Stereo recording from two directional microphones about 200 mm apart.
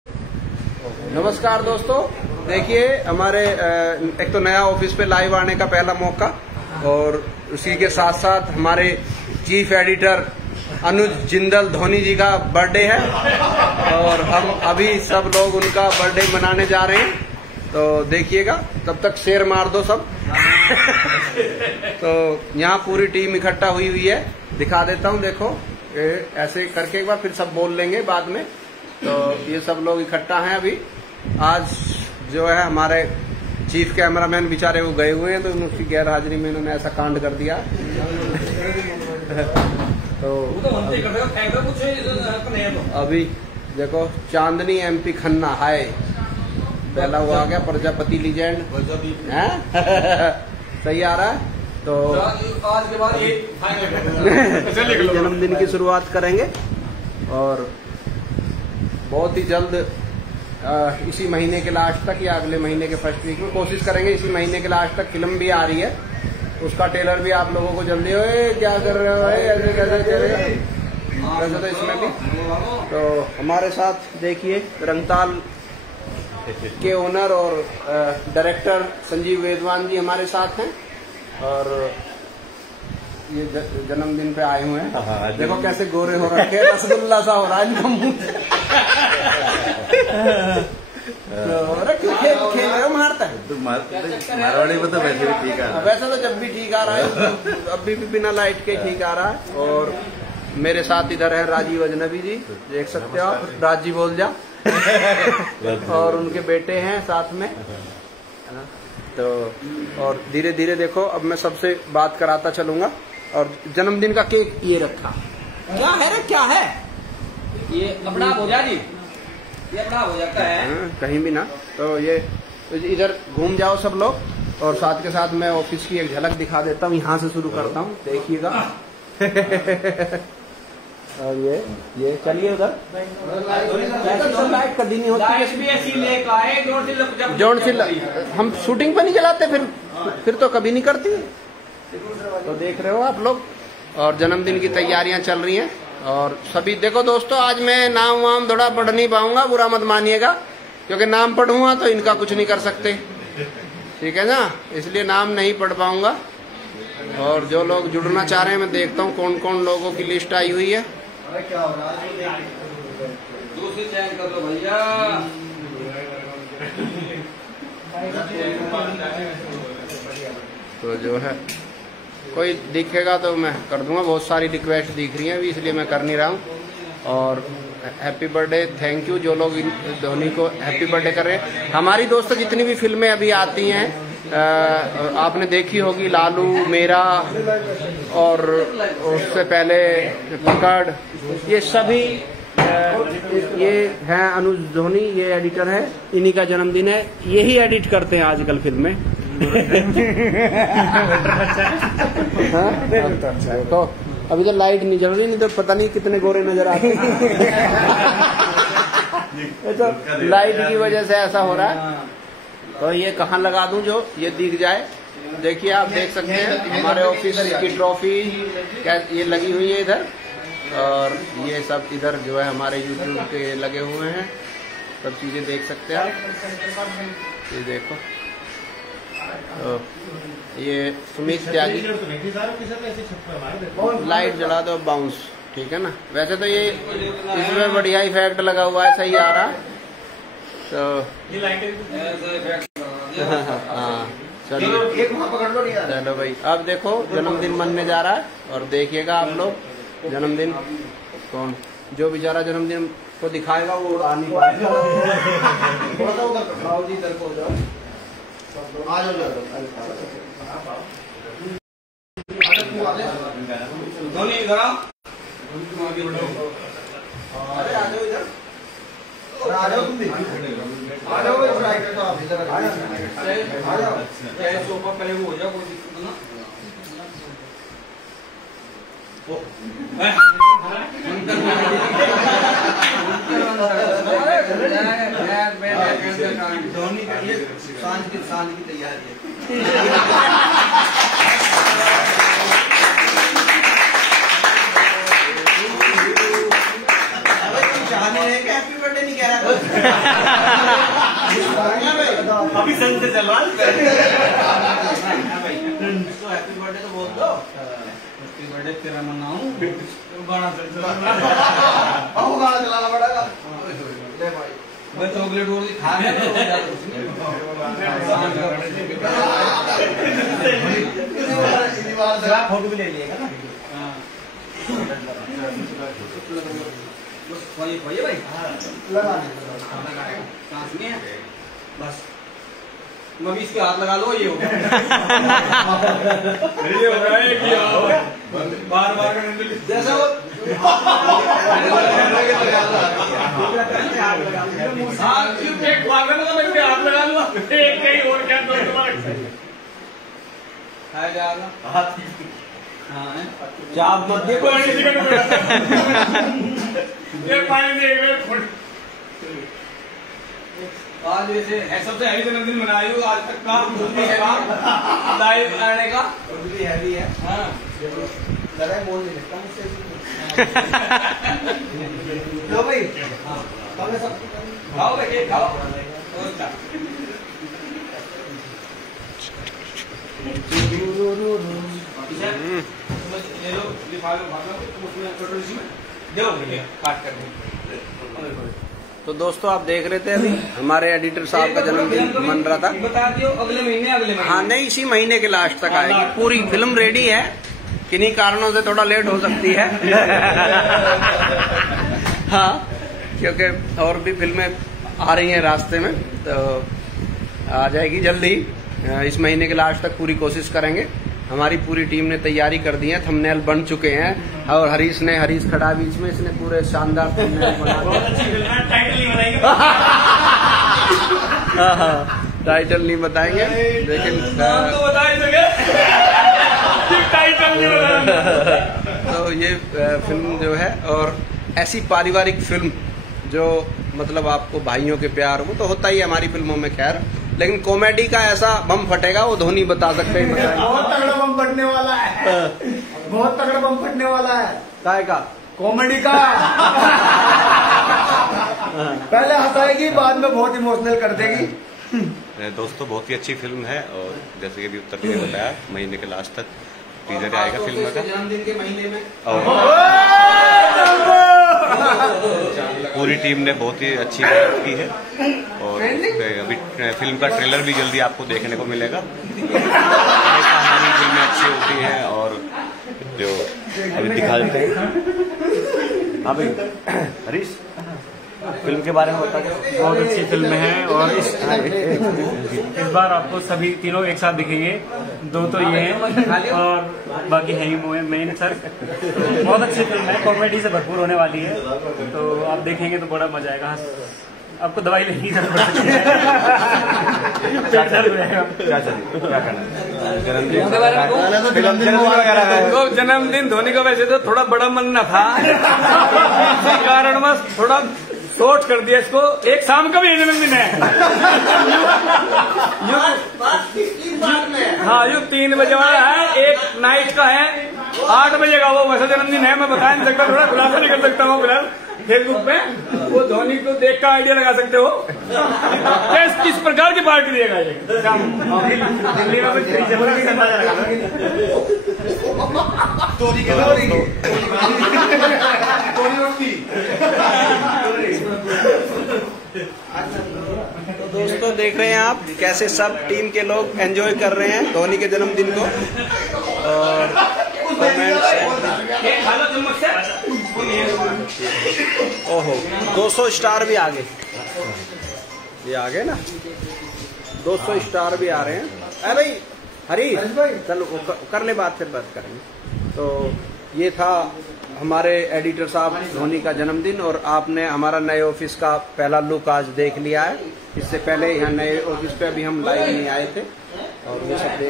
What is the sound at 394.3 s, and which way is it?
A man's voice, 10° right (ahead or behind).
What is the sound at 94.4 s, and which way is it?
A man's voice, 10° right (ahead or behind).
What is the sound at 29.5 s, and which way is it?
A man's voice, 10° right (ahead or behind).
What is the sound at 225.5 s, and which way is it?
Speech, 10° left (ahead or behind).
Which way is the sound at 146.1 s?
10° left (ahead or behind).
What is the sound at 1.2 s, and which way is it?
A man's voice, 10° right (ahead or behind).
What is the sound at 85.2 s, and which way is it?
A man's voice, 10° right (ahead or behind).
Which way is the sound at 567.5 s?
5° left (ahead or behind).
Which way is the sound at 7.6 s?
10° right (ahead or behind).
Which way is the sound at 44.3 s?
Centre (ahead or behind).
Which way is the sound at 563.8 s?
5° right (ahead or behind).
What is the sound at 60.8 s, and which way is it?
A man's voice, 10° right (ahead or behind).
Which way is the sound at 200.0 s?
5° right (ahead or behind).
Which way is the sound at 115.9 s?
30° right (ahead or behind).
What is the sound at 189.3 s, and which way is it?
A man's voice, 5° right (ahead or behind).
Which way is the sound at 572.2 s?
10° left (ahead or behind).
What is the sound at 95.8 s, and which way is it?
A man's voice, 10° right (ahead or behind).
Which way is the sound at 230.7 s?
Centre (ahead or behind).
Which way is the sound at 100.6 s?
5° right (ahead or behind).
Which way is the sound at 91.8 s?
15° right (ahead or behind).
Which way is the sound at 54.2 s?
5° right (ahead or behind).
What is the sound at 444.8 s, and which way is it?
Speech, 5° right (ahead or behind).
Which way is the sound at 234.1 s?
Centre (ahead or behind).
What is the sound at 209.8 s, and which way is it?
A man's voice, 10° right (ahead or behind).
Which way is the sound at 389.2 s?
Centre (ahead or behind).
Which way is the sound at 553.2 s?
Centre (ahead or behind).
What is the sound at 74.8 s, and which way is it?
Speech, centre (ahead or behind).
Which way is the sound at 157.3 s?
5° left (ahead or behind).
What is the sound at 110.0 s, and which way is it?
A man's voice, 15° right (ahead or behind).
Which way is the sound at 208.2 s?
25° right (ahead or behind).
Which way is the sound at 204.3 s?
20° right (ahead or behind).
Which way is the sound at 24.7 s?
15° right (ahead or behind).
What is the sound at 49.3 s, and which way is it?
A man's voice, centre (ahead or behind).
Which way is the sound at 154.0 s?
Centre (ahead or behind).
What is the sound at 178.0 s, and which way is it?
A man's voice, centre (ahead or behind).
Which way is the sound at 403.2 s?
10° right (ahead or behind).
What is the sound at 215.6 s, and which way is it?
A man's voice, 5° right (ahead or behind).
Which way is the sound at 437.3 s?
10° right (ahead or behind).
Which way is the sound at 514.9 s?
10° right (ahead or behind).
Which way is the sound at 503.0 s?
Centre (ahead or behind).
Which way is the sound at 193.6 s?
5° right (ahead or behind).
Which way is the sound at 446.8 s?
10° left (ahead or behind).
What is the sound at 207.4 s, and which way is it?
A man's voice, 25° right (ahead or behind).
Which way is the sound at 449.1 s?
10° left (ahead or behind).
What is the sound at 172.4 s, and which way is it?
A man's voice, centre (ahead or behind).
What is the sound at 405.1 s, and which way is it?
A man's voice, 5° right (ahead or behind).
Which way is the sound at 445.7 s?
10° left (ahead or behind).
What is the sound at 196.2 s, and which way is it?
A man's voice, 25° right (ahead or behind).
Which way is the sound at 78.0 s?
10° right (ahead or behind).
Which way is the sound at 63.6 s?
10° right (ahead or behind).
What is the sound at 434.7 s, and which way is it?
A man's voice, centre (ahead or behind).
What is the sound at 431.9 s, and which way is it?
A man's voice, 5° right (ahead or behind).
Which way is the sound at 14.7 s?
10° right (ahead or behind).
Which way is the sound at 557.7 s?
10° right (ahead or behind).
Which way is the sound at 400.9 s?
10° right (ahead or behind).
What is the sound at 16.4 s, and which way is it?
A man's voice, 5° right (ahead or behind).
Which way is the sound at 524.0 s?
10° right (ahead or behind).